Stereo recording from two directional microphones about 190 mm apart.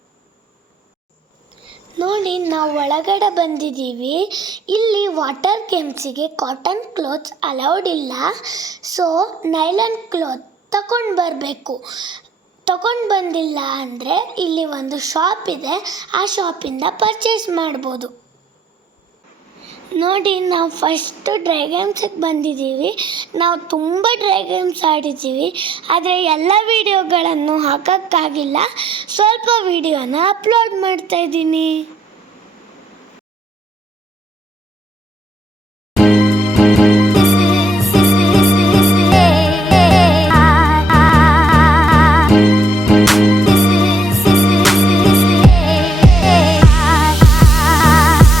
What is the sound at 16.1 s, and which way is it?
A child's voice, 25° right (ahead or behind).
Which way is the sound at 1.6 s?
25° right (ahead or behind).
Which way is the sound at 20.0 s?
25° right (ahead or behind).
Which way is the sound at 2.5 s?
20° right (ahead or behind).